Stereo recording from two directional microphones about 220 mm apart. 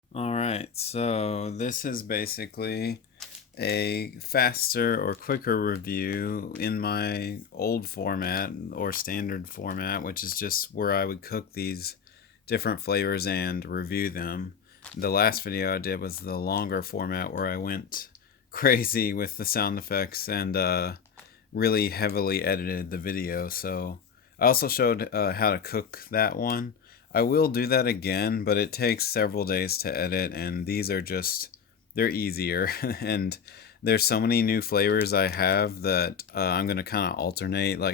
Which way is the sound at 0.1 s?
30° left (ahead or behind).